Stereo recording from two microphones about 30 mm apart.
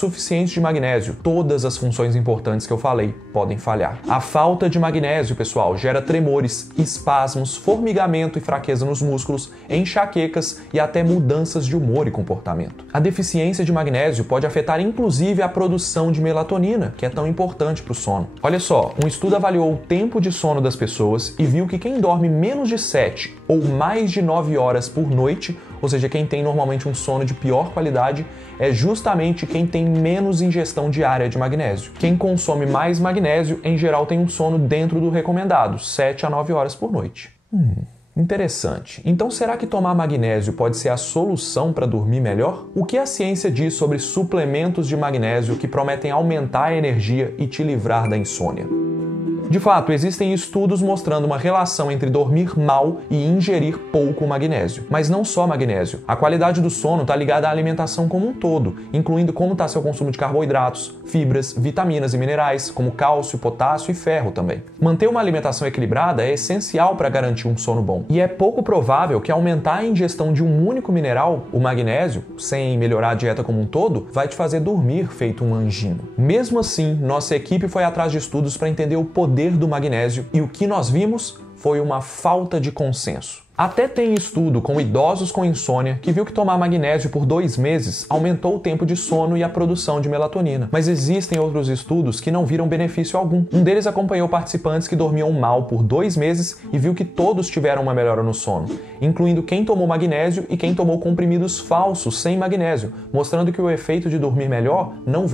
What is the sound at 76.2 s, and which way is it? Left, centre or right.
Speech, centre.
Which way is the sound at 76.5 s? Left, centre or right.
Right.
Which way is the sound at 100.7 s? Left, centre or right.
Right.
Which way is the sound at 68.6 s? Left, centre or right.
Right.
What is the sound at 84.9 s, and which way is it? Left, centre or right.
Speech, right.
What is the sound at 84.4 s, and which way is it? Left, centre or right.
Speech, right.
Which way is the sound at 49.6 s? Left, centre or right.
Right.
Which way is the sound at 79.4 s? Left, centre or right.
Centre.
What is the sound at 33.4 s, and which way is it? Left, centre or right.
Speech, right.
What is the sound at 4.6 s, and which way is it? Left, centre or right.
Speech, right.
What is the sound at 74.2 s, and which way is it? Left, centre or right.
Speech, centre.